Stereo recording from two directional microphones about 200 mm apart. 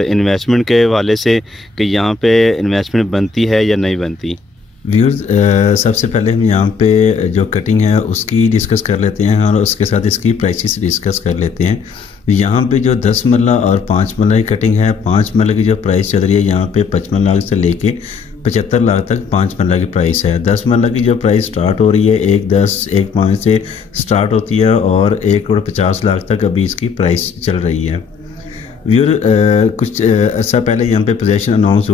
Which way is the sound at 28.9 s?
30° left (ahead or behind).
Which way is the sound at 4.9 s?
35° left (ahead or behind).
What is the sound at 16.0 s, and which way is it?
Speech, 30° left (ahead or behind).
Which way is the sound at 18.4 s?
35° left (ahead or behind).